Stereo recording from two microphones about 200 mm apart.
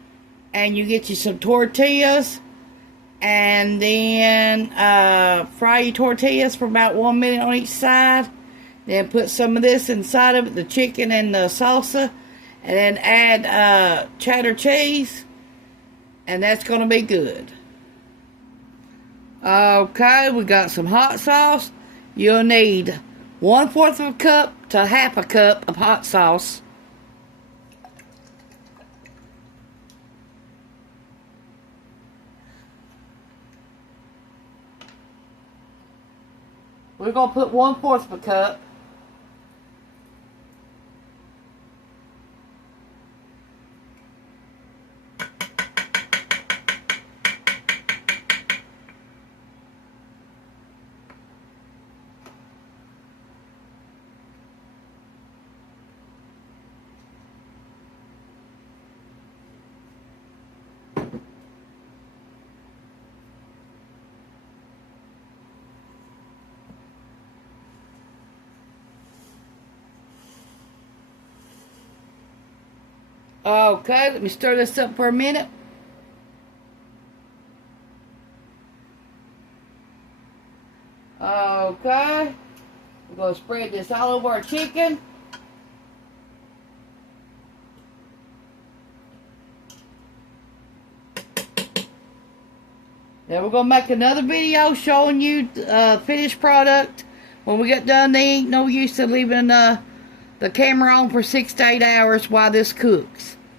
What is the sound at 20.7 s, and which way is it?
Speech, 45° right (ahead or behind).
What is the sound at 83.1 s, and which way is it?
Speech, 30° left (ahead or behind).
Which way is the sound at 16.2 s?
45° right (ahead or behind).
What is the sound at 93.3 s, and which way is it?
A woman's voice, 35° left (ahead or behind).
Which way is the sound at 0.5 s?
40° right (ahead or behind).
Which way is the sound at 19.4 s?
45° right (ahead or behind).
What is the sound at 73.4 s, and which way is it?
Speech, 35° right (ahead or behind).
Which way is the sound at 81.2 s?
45° left (ahead or behind).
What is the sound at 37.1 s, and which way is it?
Speech, 20° right (ahead or behind).